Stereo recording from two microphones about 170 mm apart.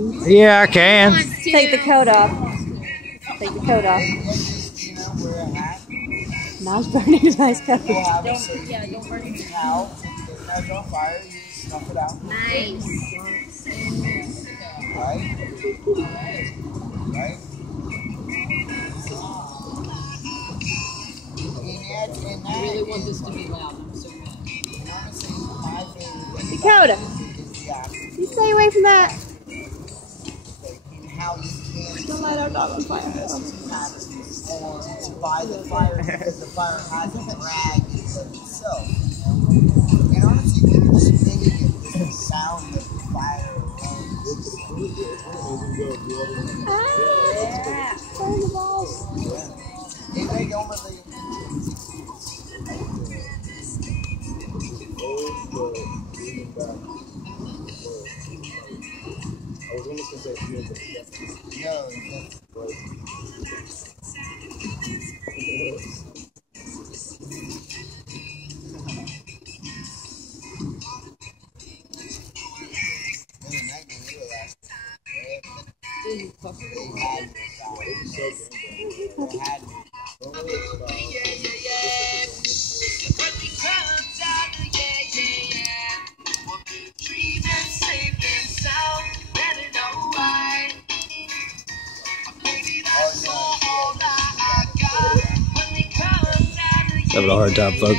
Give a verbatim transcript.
Yeah, I can. Take the coat off. Take the coat off. Now it's burning his nice coat. Don't, yeah, don't burn it. Now, there's no fire. You snuff it out. Nice. Right? Right? I really want this to be loud. I'm so mad. Dakota, you stay away from that. Don't light our dog on fire. To buy the fire because the fire has a drag itself. And honestly, you're just thinking of the sound of the fire alone. Yeah. Turn the balls. Yeah. They make over the. I was almost going to say no, having a hard time focusing.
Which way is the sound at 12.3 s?
60° right (ahead or behind).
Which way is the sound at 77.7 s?
45° left (ahead or behind).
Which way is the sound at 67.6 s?
35° left (ahead or behind).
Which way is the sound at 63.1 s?
40° left (ahead or behind).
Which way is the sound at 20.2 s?
55° left (ahead or behind).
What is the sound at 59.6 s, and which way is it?
Speech, 40° left (ahead or behind).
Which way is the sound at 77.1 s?
30° left (ahead or behind).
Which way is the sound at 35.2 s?
35° left (ahead or behind).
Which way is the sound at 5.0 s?
35° left (ahead or behind).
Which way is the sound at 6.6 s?
35° right (ahead or behind).